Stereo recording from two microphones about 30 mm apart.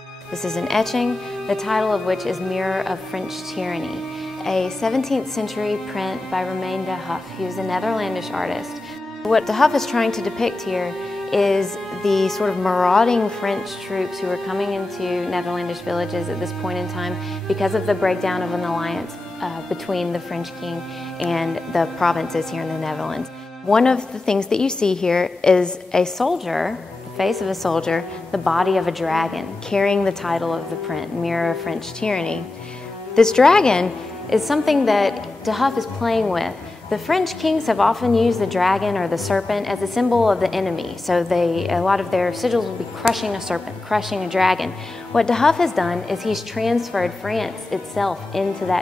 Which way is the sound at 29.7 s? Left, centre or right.
Left.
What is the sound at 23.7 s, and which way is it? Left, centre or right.
A woman's voice, left.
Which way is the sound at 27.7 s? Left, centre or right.
Centre.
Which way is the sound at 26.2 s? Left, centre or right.
Centre.